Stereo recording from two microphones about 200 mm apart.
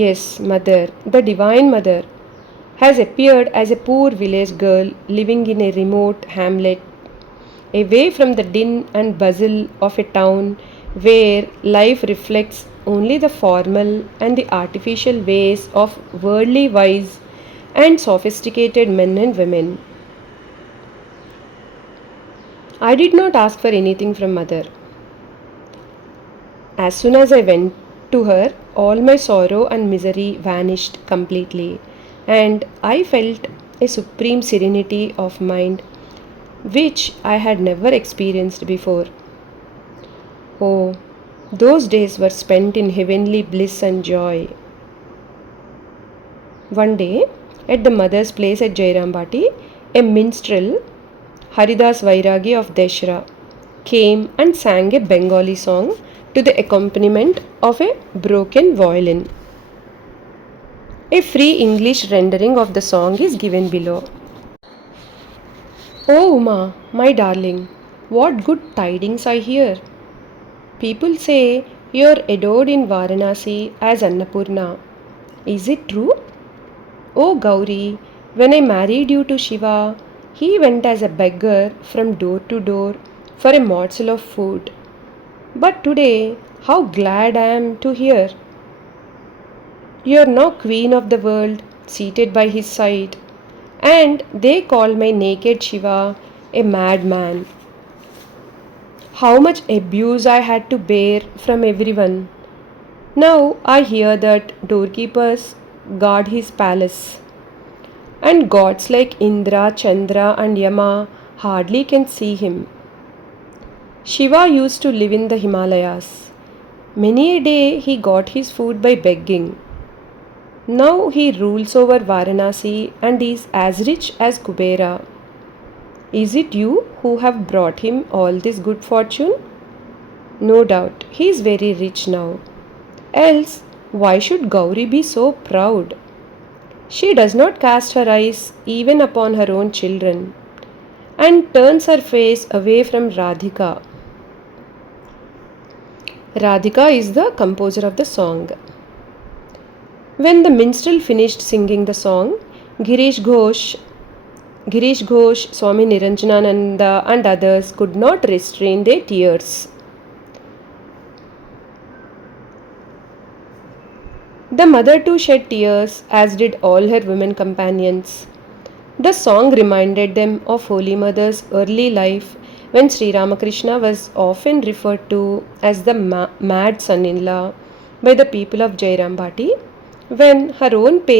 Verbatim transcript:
Yes, Mother, the Divine Mother, has appeared as a poor village girl living in a remote hamlet, away from the din and bustle of a town where life reflects only the formal and the artificial ways of worldly wise and sophisticated men and women. I did not ask for anything from Mother. As soon as I went to her, all my sorrow and misery vanished completely, and I felt a supreme serenity of mind which I had never experienced before. Oh, those days were spent in heavenly bliss and joy. One day, at the mother's place at Jairambati, a minstrel, Haridas Vairagi of Deshra, came and sang a Bengali song to the accompaniment of a broken violin. A free English rendering of the song is given below. Oh Uma, my darling, what good tidings I hear. People say you are adored in Varanasi as Annapurna. Is it true? Oh Gauri, when I married you to Shiva, he went as a beggar from door to door for a morsel of food. But today, how glad I am to hear. You are now queen of the world, seated by his side, and they call my naked Shiva a madman. How much abuse I had to bear from everyone. Now I hear that doorkeepers guard his palace, and gods like Indra, Chandra and Yama hardly can see him. Shiva used to live in the Himalayas. Many a day he got his food by begging. Now he rules over Varanasi and is as rich as Kubera. Is it you who have brought him all this good fortune? No doubt he is very rich now. Else, why should Gauri be so proud? She does not cast her eyes even upon her own children, and turns her face away from Radhika. Radhika is the composer of the song. When the minstrel finished singing the song, Girish Ghosh, Girish Ghosh, Swami Niranjanananda and others could not restrain their tears. The mother too shed tears, as did all her women companions. The song reminded them of Holy Mother's early life, when Sri Ramakrishna was often referred to as the ma- mad son-in-law by the people of Jairambati, when her own parents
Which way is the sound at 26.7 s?
30° right (ahead or behind).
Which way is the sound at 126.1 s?
25° right (ahead or behind).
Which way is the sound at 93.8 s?
30° right (ahead or behind).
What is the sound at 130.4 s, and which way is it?
Speech, 25° right (ahead or behind).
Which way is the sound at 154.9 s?
25° right (ahead or behind).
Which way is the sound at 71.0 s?
30° right (ahead or behind).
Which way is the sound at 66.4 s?
30° right (ahead or behind).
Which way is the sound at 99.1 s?
30° right (ahead or behind).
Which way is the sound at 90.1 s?
30° right (ahead or behind).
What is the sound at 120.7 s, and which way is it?
Speech, 25° right (ahead or behind).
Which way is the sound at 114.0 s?
25° right (ahead or behind).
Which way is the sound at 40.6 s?
30° right (ahead or behind).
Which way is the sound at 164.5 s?
30° right (ahead or behind).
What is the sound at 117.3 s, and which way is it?
A woman's voice, 30° right (ahead or behind).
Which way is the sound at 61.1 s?
40° right (ahead or behind).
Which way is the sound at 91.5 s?
Centre (ahead or behind).